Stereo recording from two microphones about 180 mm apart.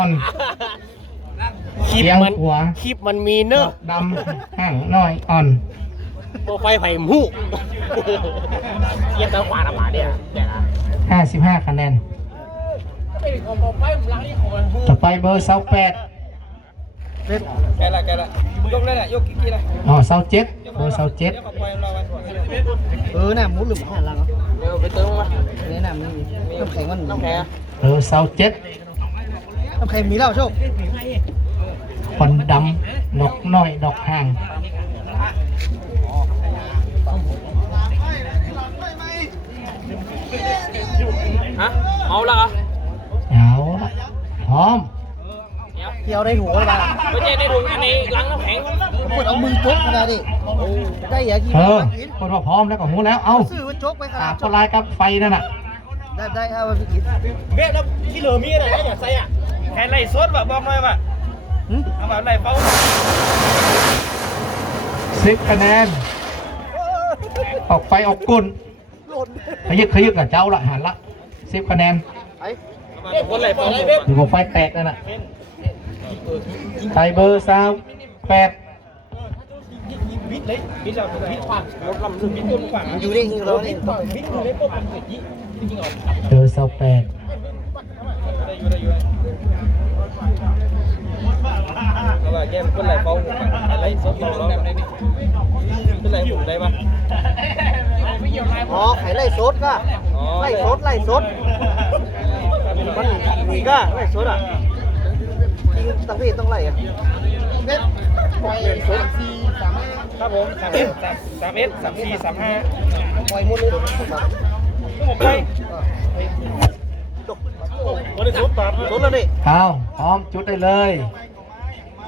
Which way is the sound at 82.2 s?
25° left (ahead or behind).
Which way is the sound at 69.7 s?
35° left (ahead or behind).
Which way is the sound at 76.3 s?
35° left (ahead or behind).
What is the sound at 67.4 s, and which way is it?
Speech, 35° left (ahead or behind).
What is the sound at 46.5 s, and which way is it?
A man's voice, 35° left (ahead or behind).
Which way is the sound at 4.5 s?
35° left (ahead or behind).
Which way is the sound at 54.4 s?
35° left (ahead or behind).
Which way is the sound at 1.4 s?
60° left (ahead or behind).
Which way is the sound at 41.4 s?
30° left (ahead or behind).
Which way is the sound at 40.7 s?
40° left (ahead or behind).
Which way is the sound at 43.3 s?
35° left (ahead or behind).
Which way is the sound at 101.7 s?
35° left (ahead or behind).